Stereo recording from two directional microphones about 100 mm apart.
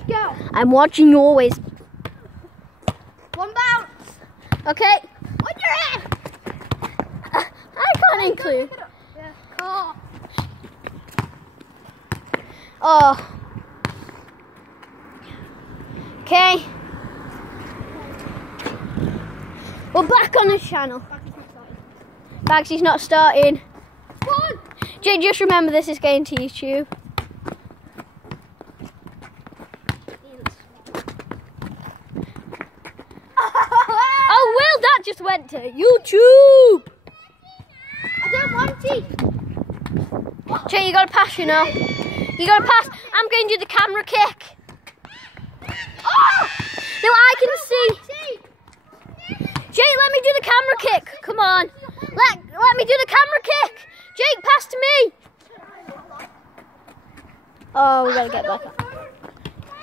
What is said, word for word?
Go. I'm watching you always. One bounce. Okay. On your head. Uh, I can't include. Yeah. Oh. Oh. Okay. We're back on the channel. Bagsy's not starting. One. Just remember, this is going to YouTube. Oh, Will, that just went to YouTube. I don't want it. Jay, you got to pass, you know. You got to pass. I'm going to do the camera kick. Oh! No, I can see. Jay, let me do the camera kick. Come on. Let, let me do the camera kick. Jake, pass to me. Oh, we got to get back up.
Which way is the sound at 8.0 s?
45° left (ahead or behind).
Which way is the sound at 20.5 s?
30° left (ahead or behind).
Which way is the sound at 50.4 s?
5° left (ahead or behind).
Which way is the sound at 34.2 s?
Centre (ahead or behind).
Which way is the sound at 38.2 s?
10° left (ahead or behind).